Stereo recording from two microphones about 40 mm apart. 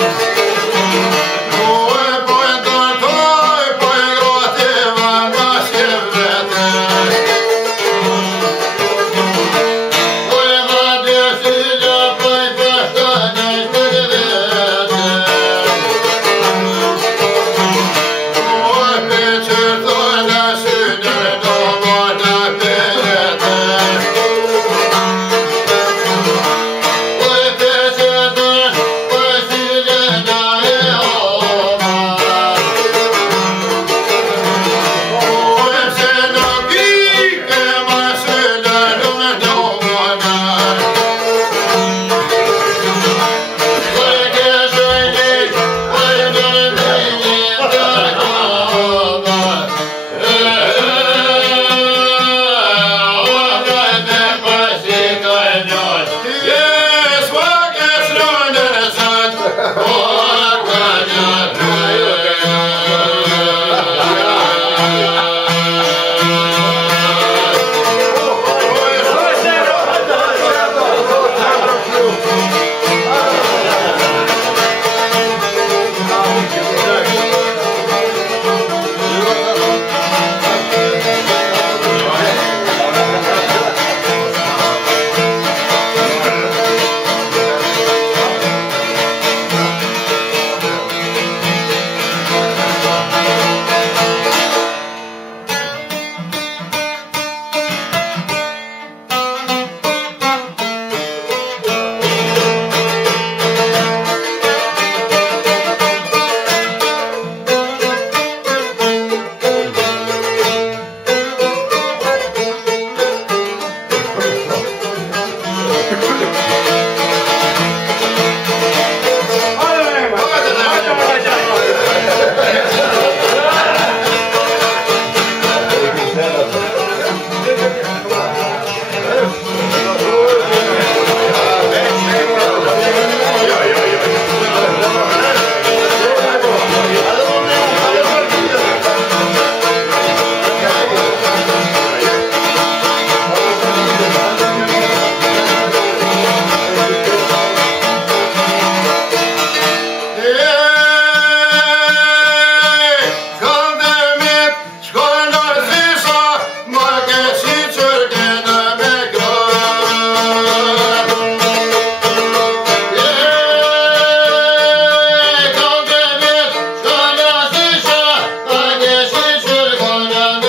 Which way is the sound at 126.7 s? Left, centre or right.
Centre.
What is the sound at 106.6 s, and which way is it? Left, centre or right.
Music, centre.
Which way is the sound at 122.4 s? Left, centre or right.
Centre.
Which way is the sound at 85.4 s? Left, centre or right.
Centre.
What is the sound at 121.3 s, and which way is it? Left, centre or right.
Music, centre.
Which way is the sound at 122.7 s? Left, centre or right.
Centre.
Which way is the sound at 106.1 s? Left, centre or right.
Centre.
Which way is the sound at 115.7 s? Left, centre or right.
Centre.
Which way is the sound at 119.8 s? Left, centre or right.
Centre.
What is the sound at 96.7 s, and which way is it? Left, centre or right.
Music, centre.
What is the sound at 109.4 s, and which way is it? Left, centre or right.
Music, centre.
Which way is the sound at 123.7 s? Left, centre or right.
Centre.